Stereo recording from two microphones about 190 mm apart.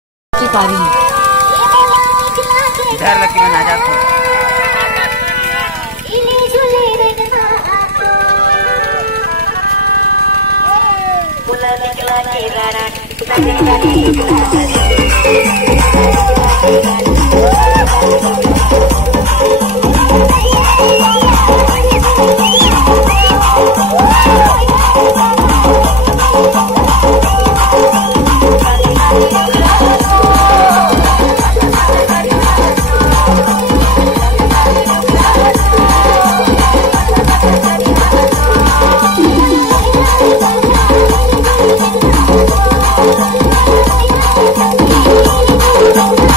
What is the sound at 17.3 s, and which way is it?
Music, 40° right (ahead or behind).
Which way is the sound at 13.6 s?
45° right (ahead or behind).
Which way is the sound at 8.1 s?
55° right (ahead or behind).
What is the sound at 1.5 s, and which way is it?
Music, 25° right (ahead or behind).